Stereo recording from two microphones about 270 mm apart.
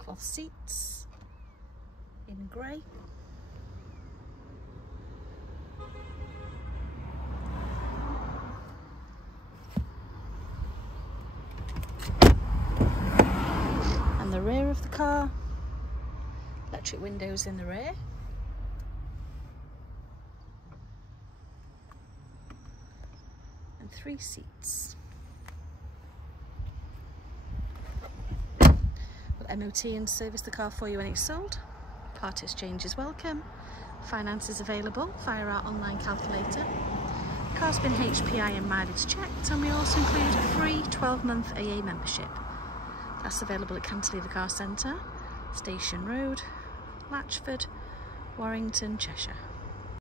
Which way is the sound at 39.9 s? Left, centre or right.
Left.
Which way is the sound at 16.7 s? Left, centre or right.
Centre.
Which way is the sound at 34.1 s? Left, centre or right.
Centre.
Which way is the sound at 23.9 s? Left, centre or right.
Centre.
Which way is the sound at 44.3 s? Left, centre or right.
Centre.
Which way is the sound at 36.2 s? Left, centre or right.
Left.